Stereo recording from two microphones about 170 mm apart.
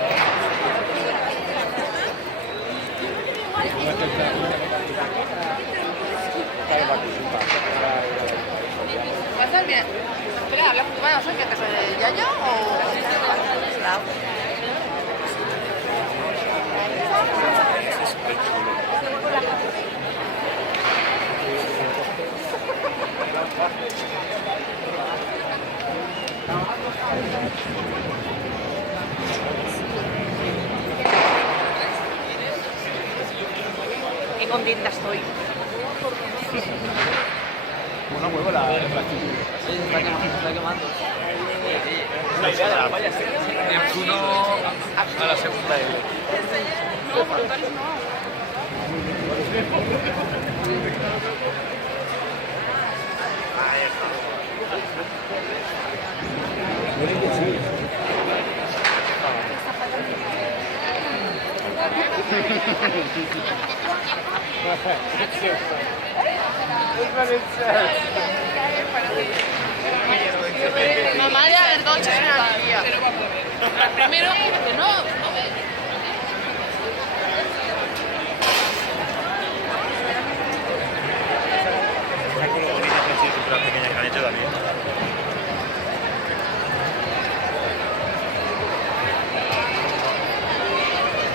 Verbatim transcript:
Espera, hablamos de más, ¿a casa de Yayo o...? Qué contenta estoy. Una huevo la infraestructura. Sí, se está quemando, se está quemando. La idea de la valla es en uno a la segunda L. No, frontales no. Ahí está. Mamá de haber dos hechos en la alegría. Primero, que no, no ves. Esa culo bonita que sí, súper pequeña que han hecho también.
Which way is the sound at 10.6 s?
35° left (ahead or behind).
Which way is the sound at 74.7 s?
25° right (ahead or behind).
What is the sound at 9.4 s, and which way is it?
Chatter, 55° left (ahead or behind).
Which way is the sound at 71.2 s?
40° left (ahead or behind).